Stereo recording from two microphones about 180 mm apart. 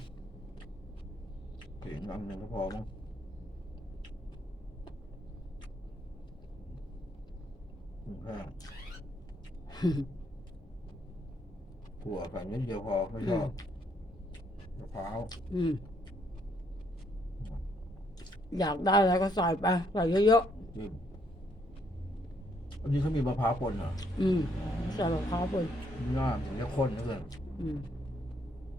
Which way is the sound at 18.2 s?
20° left (ahead or behind).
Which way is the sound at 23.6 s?
25° left (ahead or behind).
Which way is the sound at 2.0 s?
25° left (ahead or behind).